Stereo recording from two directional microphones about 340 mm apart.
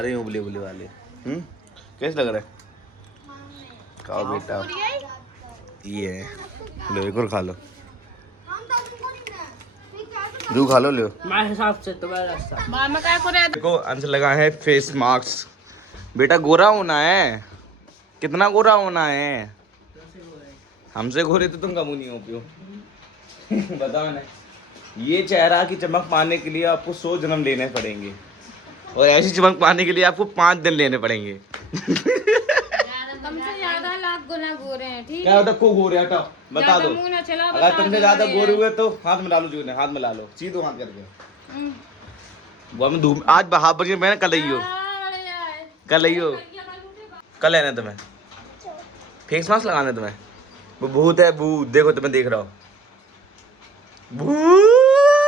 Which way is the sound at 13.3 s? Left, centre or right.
Centre.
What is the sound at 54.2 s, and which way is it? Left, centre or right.
Cat, centre.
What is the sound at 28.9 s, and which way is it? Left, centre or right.
A man's voice, left.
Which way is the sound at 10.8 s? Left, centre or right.
Centre.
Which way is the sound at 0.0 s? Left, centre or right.
Centre.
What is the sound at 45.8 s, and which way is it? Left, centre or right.
A man's voice, centre.